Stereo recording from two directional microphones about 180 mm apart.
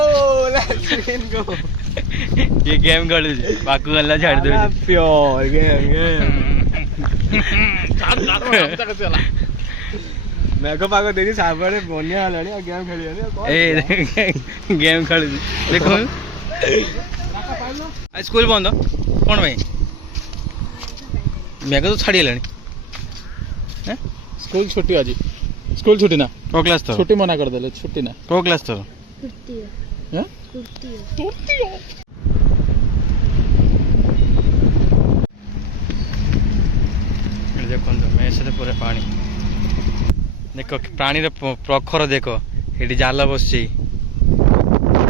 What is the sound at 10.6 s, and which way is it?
Speech, 25° right (ahead or behind).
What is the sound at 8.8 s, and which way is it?
Speech, 15° left (ahead or behind).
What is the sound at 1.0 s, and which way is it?
Speech, 25° right (ahead or behind).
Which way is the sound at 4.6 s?
40° right (ahead or behind).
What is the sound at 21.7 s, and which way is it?
Speech, centre (ahead or behind).